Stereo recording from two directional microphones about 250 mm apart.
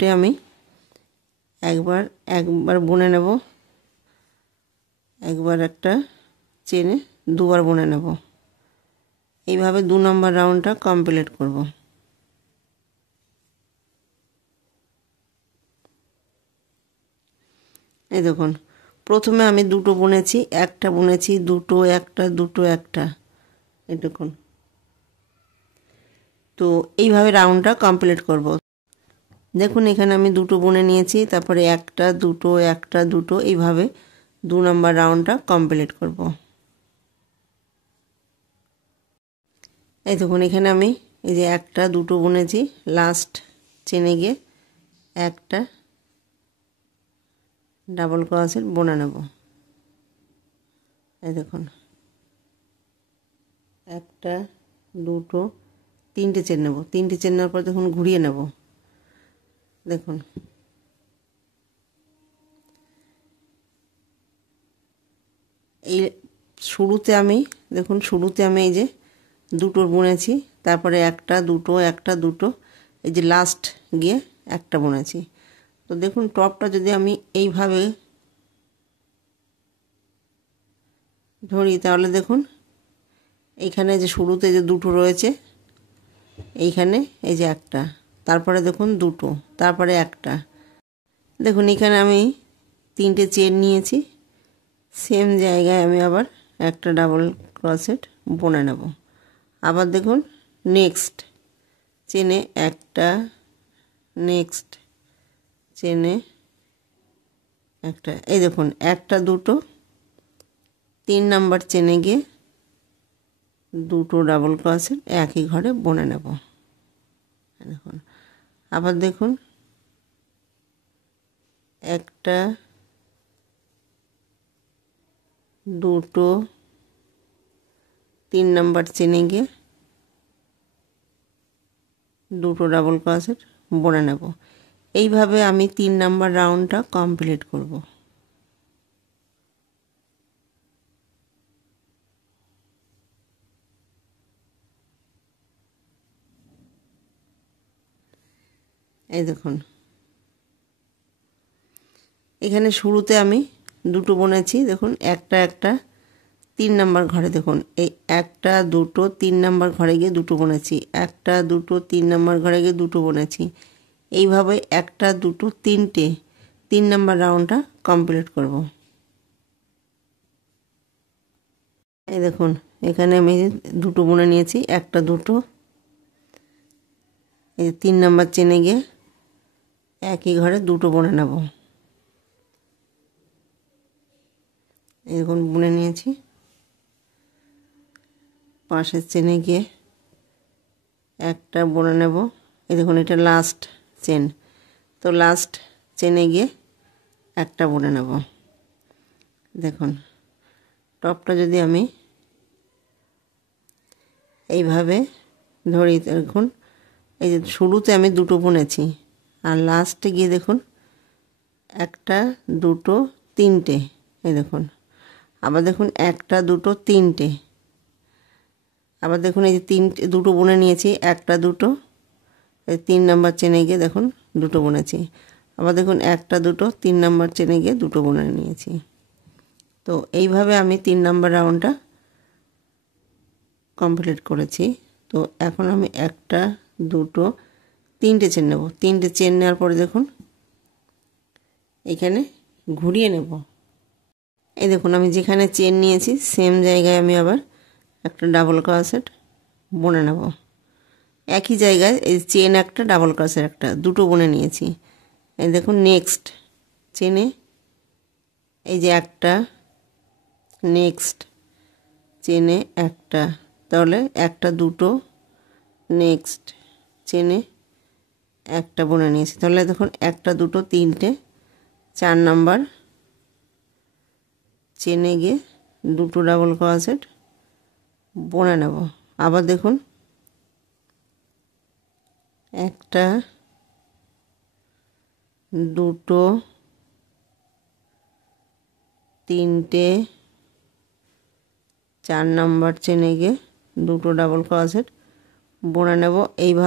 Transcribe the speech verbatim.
চারটে আমি একবার একবার বুনে নেব, একবার একটা চেনে দুবার বুনে নেব। এইভাবে দু নম্বর রাউন্ডটা কমপ্লিট করব। এই দেখুন প্রথমে আমি দুটো বুনেছি, একটা বুনেছি, দুটো একটা দুটো একটা, এই দেখুন। তো এইভাবে রাউন্ডটা কমপ্লিট করব। দেখুন এখানে আমি দুটো বুনে নিয়েছি, তারপরে একটা দুটো একটা দুটো, এইভাবে দু নম্বর রাউন্ডটা কমপ্লিট করব। এই দেখুন এখানে আমি এই যে একটা দুটো বুনেছি, লাস্ট চেনে গিয়ে একটা ডাবল ক্রোশেট বুনে নেব। এই দেখুন একটা দুটো তিনটে চেন নেব, তিনটে চেন নেওয়ার পর দেখুন ঘুরিয়ে নেব। দেখুন এই শুরুতে আমি দেখুন শুরুতে আমি এই যে দুটোর বুনেছি, তারপরে একটা দুটো একটা দুটো, এই যে লাস্ট গিয়ে একটা বুনেছি। তো দেখুন টপটা যদি আমি এইভাবে ধরি তাহলে দেখুন এইখানে যে শুরুতে যে দুটো রয়েছে, এইখানে এই যে একটা, তারপরে দেখুন দুটো, তারপরে একটা। দেখুন এখানে আমি তিনটে চেন নিয়েছি, সেম জায়গায় আমি আবার একটা ডাবল ক্রোশেট বুনে নেব। আবার দেখুন নেক্সট চেনে একটা, নেক্সট চেনে একটা, এই দেখুন একটা দুটো, তিন নাম্বার চেনে গিয়ে দুটো ডাবল ক্রোশেট একই ঘরে বুনে নেব। দেখুন আবার দেখুন একটা দুটো, তিন নাম্বার চেনে গিয়ে দুটো ডাবল ক্রোশেট বুনে নেব। এইভাবে আমি তিন নাম্বার রাউন্ডটা কমপ্লিট করব। এই দেখুন এখানে শুরুতে আমি দুটো বুনেছি, দেখুন একটা একটা, তিন নাম্বার ঘরে দেখুন এই একটা দুটো তিন নাম্বার ঘরে গিয়ে দুটো বুনেছি, একটা দুটো তিন নাম্বার ঘরে গিয়ে দুটো বুনেছি। এইভাবে একটা দুটো তিনটে তিন নাম্বার রাউন্ডটা কমপ্লিট করব। এই দেখুন এখানে আমি দুটো বুনে নিয়েছি, একটা দুটো, এই তিন নাম্বার চেনে গিয়ে একই ঘরে দুটো বুনে নেব। এই দেখুন বুনে নিয়েছি, পাশের চেনে গিয়ে একটা বুনে নেব। এই দেখুন এটা লাস্ট চেন, তো লাস্ট চেনে গিয়ে একটা বুনে নেব। দেখুন টপটা যদি আমি এইভাবে ধরি, দেখুন এই যে শুরুতে আমি দুটো বুনেছি, আর লাস্টে গিয়ে দেখুন একটা দুটো তিনটে, এই দেখুন আবার দেখুন একটা দুটো তিনটে, আবার দেখুন এই যে তিনটে দুটো বুনে নিয়েছি, একটা দুটো, এই তিন নাম্বার চেনে গিয়ে দেখুন দুটো বুনেছি, আবার দেখুন একটা দুটো তিন নাম্বার চেনে গিয়ে দুটো বুনে নিয়েছি। তো এইভাবে আমি তিন নাম্বার রাউন্ডটা কমপ্লিট করেছি। তো এখন আমি একটা দুটো তিনটে চেন নেব, তিনটে চেন নেওয়ার পরে দেখুন এখানে ঘুরিয়ে নেব। এই দেখুন আমি যেখানে চেন নিয়েছি সেম জায়গায় আমি আবার একটা ডাবল ক্রোশেট বুনে নেব। একই জায়গায় এই চেন একটা ডাবল ক্রোশেট একটা, দুটো বুনে নিয়েছি। এই দেখুন নেক্সট চেনে এই যে একটা, নেক্সট চেনে একটা, তাহলে একটা দুটো, নেক্সট চেনে একটা বুনে নিয়েছি। তাহলে দেখুন একটা দুটো তিনটে, চার নাম্বার চেনে গিয়ে দুটো ডাবল ক্রোশেট বুনে নেব। আবার দেখুন একটা দুটো তিনটে, চার নাম্বার চেনে গিয়ে দুটো ডাবল ক্রোশেট বুনে নেব। এইভাবে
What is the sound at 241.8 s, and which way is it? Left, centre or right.
Speech, right.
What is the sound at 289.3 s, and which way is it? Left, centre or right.
Speech, right.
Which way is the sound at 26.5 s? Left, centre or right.
Right.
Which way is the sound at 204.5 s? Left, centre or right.
Right.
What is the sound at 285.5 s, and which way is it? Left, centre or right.
Speech, right.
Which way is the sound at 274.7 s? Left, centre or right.
Right.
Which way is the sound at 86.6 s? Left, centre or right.
Right.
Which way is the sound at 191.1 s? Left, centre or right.
Right.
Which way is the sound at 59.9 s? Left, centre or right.
Right.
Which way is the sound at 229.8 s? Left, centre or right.
Right.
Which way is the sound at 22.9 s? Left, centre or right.
Right.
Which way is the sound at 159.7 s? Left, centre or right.
Right.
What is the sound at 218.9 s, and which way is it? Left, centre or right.
A woman's voice, right.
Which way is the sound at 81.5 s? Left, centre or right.
Right.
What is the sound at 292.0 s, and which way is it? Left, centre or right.
Speech, right.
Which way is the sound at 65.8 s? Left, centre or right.
Right.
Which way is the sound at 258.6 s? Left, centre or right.
Right.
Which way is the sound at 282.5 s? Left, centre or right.
Right.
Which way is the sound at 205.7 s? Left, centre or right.
Right.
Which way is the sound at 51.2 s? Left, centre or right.
Right.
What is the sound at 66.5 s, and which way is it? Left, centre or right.
Speech, right.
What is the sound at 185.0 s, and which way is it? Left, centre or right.
Speech, right.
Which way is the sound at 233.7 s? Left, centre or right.
Right.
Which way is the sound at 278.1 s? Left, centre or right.
Right.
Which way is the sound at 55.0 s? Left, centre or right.
Right.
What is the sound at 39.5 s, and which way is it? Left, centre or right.
Speech, right.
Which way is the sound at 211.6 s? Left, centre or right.
Right.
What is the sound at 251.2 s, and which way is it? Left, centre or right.
A woman's voice, right.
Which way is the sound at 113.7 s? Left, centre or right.
Right.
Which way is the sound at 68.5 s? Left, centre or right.
Right.